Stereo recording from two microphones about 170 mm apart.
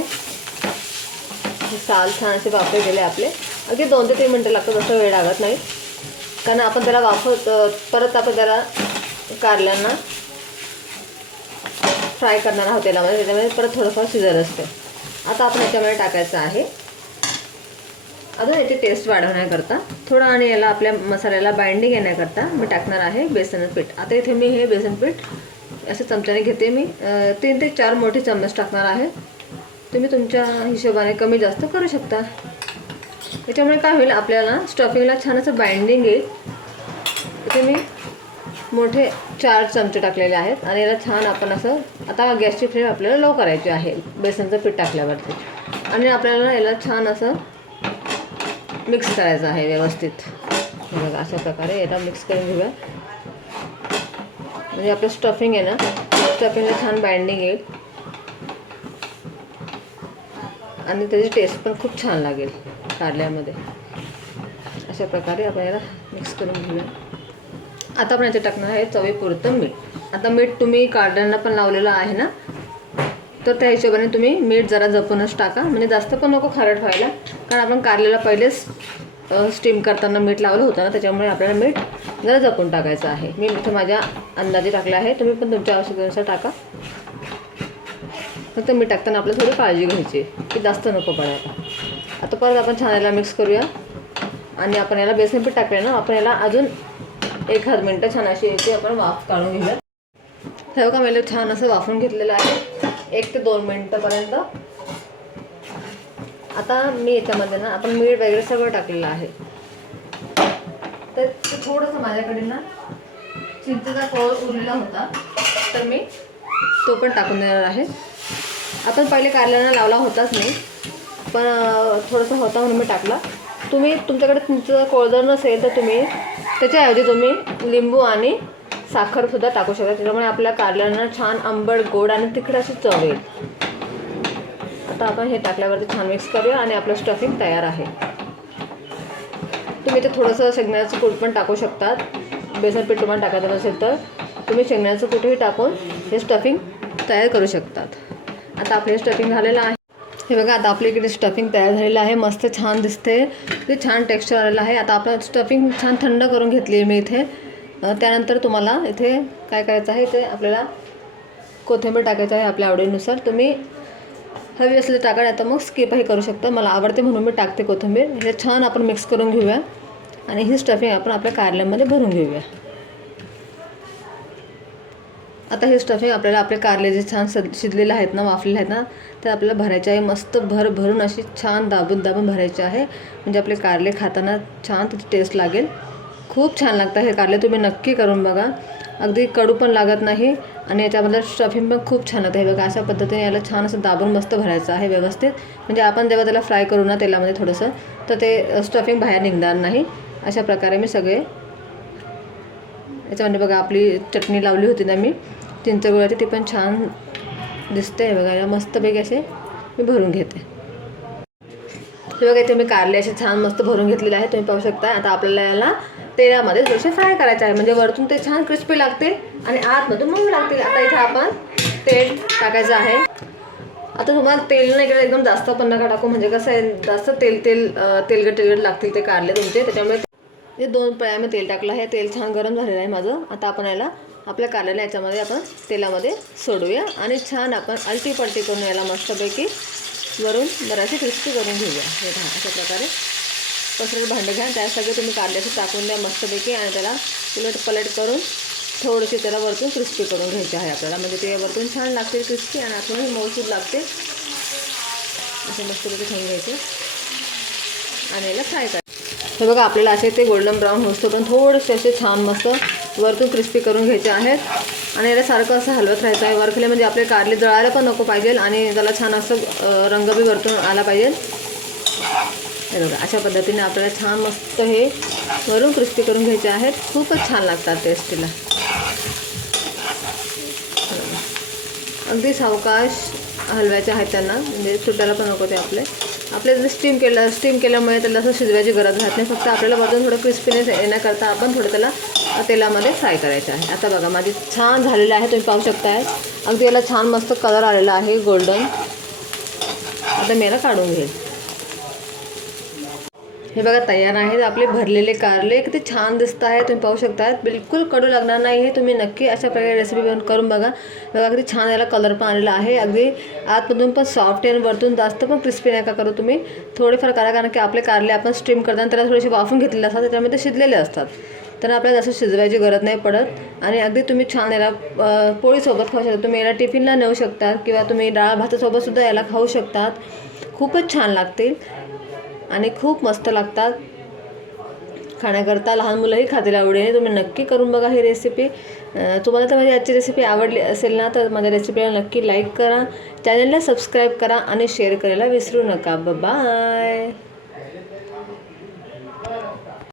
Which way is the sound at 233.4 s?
35° left (ahead or behind).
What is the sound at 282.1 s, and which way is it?
Speech, 90° left.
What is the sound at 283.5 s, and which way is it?
Speech, 65° left (ahead or behind).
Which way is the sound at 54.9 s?
45° left (ahead or behind).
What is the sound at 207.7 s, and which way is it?
A woman's voice, 55° left (ahead or behind).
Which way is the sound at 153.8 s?
55° left (ahead or behind).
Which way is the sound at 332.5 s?
45° left (ahead or behind).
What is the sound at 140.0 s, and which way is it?
A woman's voice, 45° left (ahead or behind).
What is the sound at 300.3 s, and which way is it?
Stir, 50° left (ahead or behind).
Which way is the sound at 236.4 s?
45° left (ahead or behind).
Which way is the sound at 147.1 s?
60° left (ahead or behind).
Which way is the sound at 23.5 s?
75° left (ahead or behind).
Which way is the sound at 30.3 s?
75° left (ahead or behind).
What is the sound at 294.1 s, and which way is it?
Speech, 45° left (ahead or behind).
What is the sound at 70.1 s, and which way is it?
A woman's voice, 65° left (ahead or behind).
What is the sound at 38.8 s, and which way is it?
A woman's voice, 55° left (ahead or behind).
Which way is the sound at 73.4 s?
65° left (ahead or behind).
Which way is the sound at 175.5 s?
55° left (ahead or behind).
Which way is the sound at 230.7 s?
45° left (ahead or behind).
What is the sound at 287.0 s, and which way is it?
Frying, 65° left (ahead or behind).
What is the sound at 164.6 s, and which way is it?
A woman's voice, 60° left (ahead or behind).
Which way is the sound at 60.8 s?
55° left (ahead or behind).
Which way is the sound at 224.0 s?
25° left (ahead or behind).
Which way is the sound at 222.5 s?
55° left (ahead or behind).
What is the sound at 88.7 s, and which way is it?
A woman's voice, 50° left (ahead or behind).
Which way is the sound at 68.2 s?
70° left (ahead or behind).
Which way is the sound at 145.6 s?
35° left (ahead or behind).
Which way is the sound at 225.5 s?
70° left (ahead or behind).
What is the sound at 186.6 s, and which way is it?
A woman's voice, 55° left (ahead or behind).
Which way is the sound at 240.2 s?
45° left (ahead or behind).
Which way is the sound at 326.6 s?
55° left (ahead or behind).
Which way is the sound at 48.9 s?
65° left (ahead or behind).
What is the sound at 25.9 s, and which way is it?
A woman's voice, 70° left (ahead or behind).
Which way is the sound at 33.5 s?
75° left (ahead or behind).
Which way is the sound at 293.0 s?
60° left (ahead or behind).